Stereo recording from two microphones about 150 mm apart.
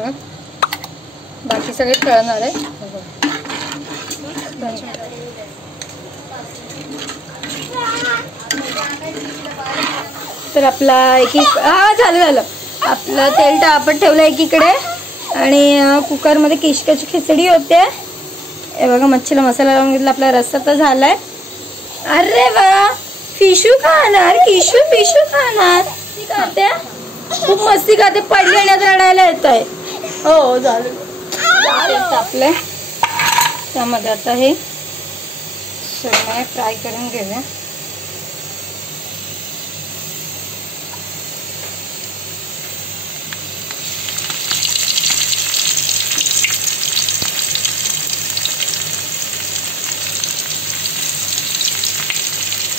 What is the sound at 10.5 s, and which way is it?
Speech, 10° left (ahead or behind).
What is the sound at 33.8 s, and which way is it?
Speech, 5° left (ahead or behind).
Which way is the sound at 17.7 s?
Centre (ahead or behind).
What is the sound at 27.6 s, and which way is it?
Speech, centre (ahead or behind).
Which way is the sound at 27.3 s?
15° right (ahead or behind).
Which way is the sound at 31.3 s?
15° right (ahead or behind).